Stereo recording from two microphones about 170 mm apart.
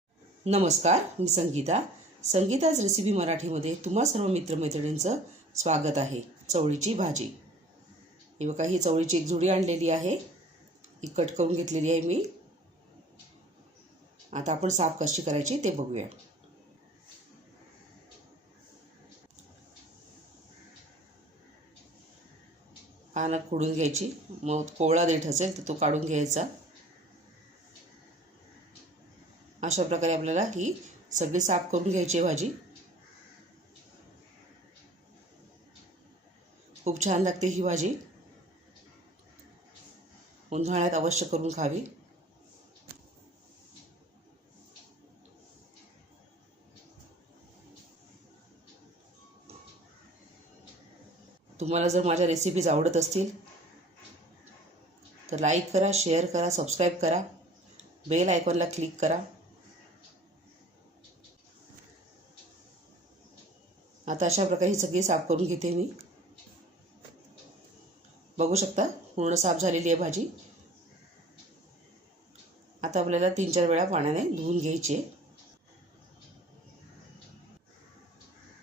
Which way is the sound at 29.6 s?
45° right (ahead or behind).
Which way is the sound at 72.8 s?
45° right (ahead or behind).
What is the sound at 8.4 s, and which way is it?
Speech, 45° right (ahead or behind).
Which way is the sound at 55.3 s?
45° right (ahead or behind).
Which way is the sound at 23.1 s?
45° right (ahead or behind).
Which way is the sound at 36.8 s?
40° right (ahead or behind).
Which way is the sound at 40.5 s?
40° right (ahead or behind).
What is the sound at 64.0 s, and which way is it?
Speech, 45° right (ahead or behind).